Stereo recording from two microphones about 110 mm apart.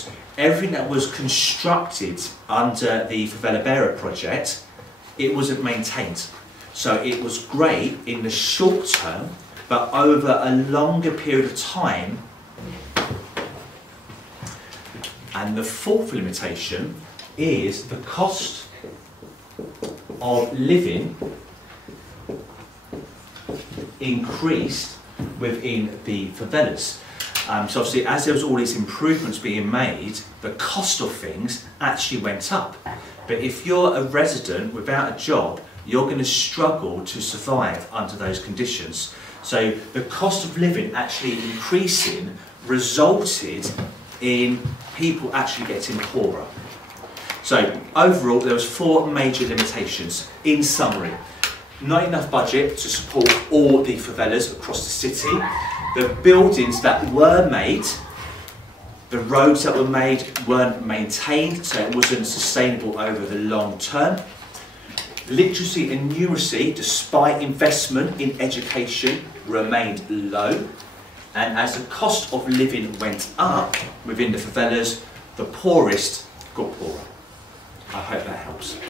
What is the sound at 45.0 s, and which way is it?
Speech, centre (ahead or behind).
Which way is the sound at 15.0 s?
5° right (ahead or behind).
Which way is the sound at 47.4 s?
5° right (ahead or behind).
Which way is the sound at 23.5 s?
10° right (ahead or behind).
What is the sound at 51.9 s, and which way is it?
Speech, centre (ahead or behind).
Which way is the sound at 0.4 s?
Centre (ahead or behind).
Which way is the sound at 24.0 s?
5° right (ahead or behind).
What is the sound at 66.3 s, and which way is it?
Speech, centre (ahead or behind).